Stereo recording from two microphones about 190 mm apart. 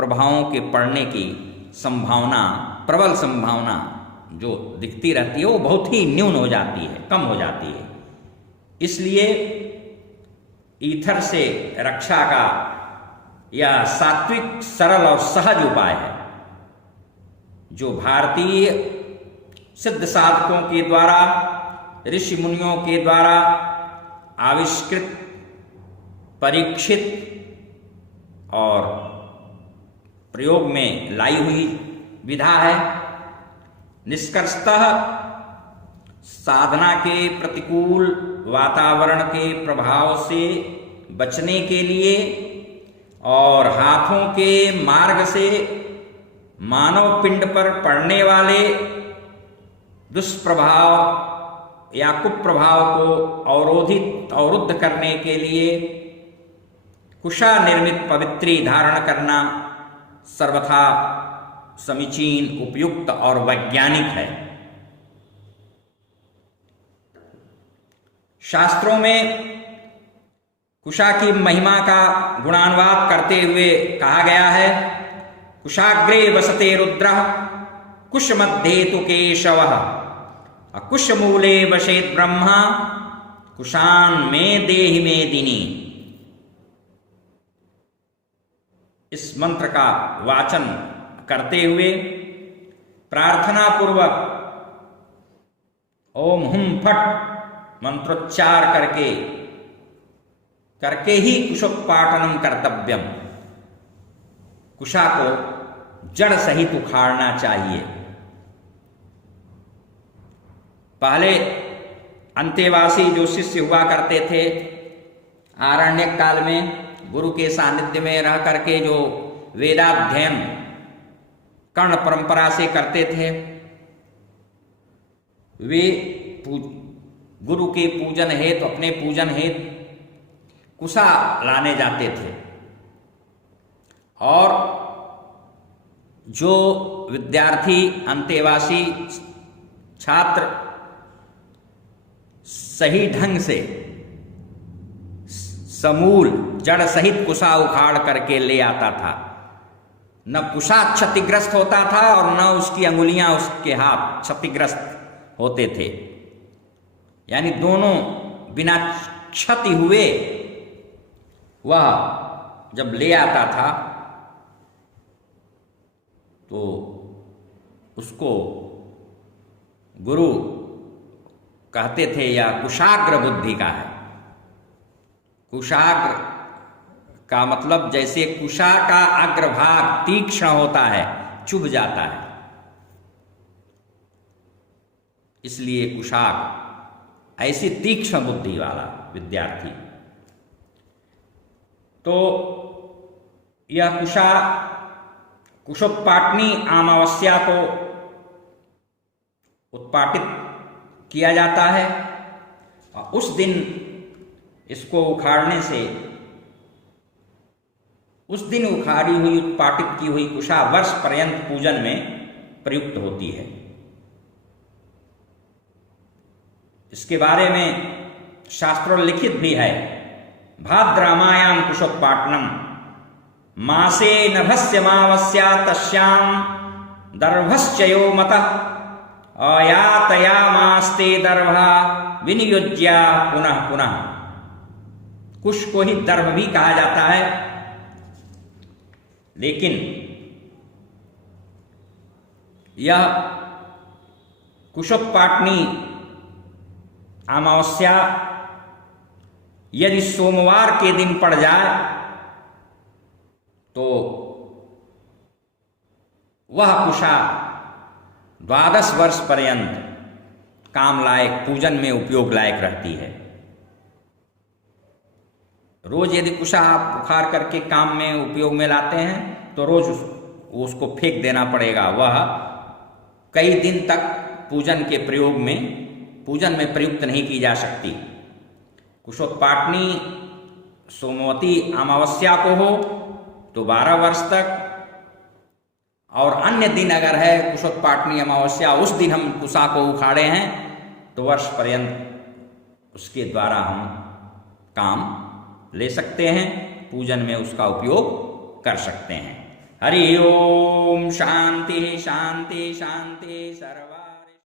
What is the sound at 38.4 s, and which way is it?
A man's voice, 60° left (ahead or behind).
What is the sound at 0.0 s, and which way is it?
A man's voice, 60° left (ahead or behind).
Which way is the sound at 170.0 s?
60° left (ahead or behind).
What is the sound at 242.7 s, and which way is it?
A man's voice, 60° left (ahead or behind).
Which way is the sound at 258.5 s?
60° left (ahead or behind).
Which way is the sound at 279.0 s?
60° left (ahead or behind).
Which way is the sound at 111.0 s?
60° left (ahead or behind).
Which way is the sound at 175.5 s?
55° left (ahead or behind).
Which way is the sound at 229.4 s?
60° left (ahead or behind).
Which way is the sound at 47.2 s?
60° left (ahead or behind).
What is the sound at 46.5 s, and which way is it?
A man's voice, 60° left (ahead or behind).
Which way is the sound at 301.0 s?
60° left (ahead or behind).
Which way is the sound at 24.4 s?
60° left (ahead or behind).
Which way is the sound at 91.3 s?
60° left (ahead or behind).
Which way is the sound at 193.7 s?
55° left (ahead or behind).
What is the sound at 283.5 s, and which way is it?
A man's voice, 60° left (ahead or behind).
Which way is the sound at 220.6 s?
60° left (ahead or behind).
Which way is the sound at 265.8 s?
60° left (ahead or behind).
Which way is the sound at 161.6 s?
55° left (ahead or behind).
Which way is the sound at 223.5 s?
60° left (ahead or behind).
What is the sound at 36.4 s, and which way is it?
A man's voice, 60° left (ahead or behind).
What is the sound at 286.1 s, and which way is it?
A man's voice, 60° left (ahead or behind).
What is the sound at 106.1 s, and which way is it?
A man's voice, 60° left (ahead or behind).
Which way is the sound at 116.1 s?
50° left (ahead or behind).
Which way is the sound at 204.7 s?
55° left (ahead or behind).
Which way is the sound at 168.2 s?
65° left (ahead or behind).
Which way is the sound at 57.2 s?
60° left (ahead or behind).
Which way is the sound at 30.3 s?
60° left (ahead or behind).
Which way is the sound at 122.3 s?
60° left (ahead or behind).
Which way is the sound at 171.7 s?
60° left (ahead or behind).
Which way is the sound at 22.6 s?
60° left (ahead or behind).